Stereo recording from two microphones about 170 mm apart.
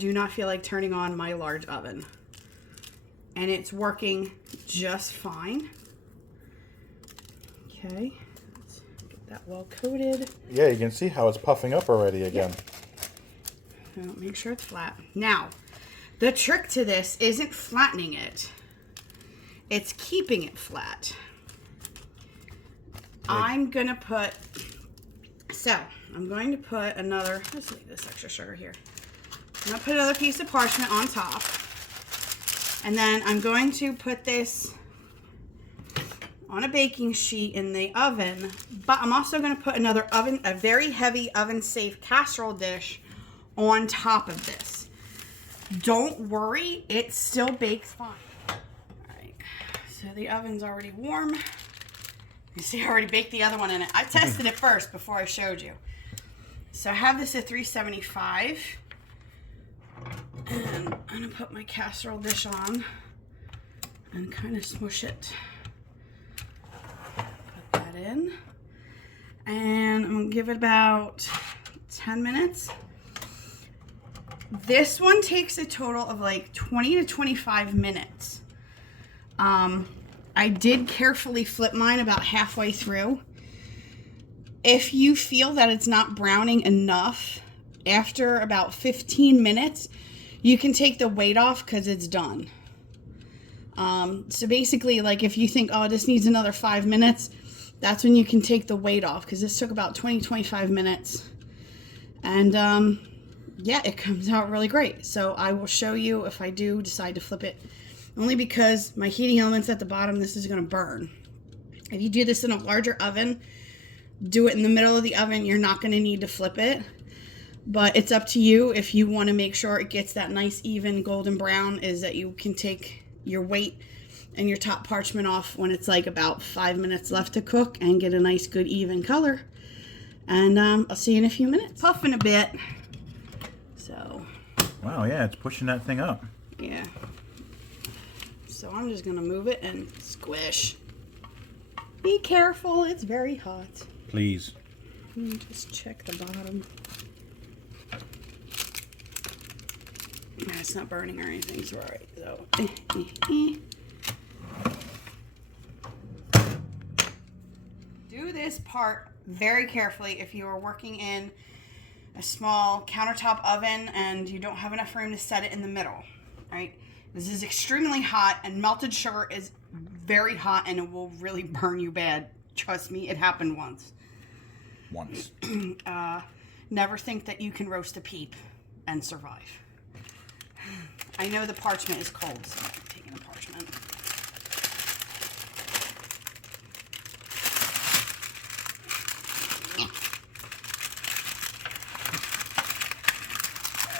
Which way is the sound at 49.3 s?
60° left (ahead or behind).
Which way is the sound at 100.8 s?
65° left (ahead or behind).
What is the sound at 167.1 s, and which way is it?
Speech, 45° left (ahead or behind).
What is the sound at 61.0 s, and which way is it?
Speech, 65° left (ahead or behind).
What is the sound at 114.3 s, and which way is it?
Speech, 60° left (ahead or behind).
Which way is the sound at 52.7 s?
45° left (ahead or behind).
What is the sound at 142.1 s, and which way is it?
A woman's voice, 65° left (ahead or behind).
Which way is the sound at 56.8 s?
60° left (ahead or behind).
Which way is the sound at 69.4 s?
70° left (ahead or behind).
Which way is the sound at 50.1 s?
60° left (ahead or behind).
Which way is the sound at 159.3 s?
60° left (ahead or behind).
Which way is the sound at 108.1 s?
60° left (ahead or behind).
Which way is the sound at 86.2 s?
60° left (ahead or behind).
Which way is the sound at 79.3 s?
65° left (ahead or behind).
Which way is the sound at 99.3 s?
65° left (ahead or behind).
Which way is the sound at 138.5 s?
65° left (ahead or behind).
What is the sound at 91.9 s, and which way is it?
Speech, 55° left (ahead or behind).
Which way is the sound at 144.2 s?
90° right.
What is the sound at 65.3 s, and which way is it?
Speech, 65° left (ahead or behind).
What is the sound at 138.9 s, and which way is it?
Speech, 60° left (ahead or behind).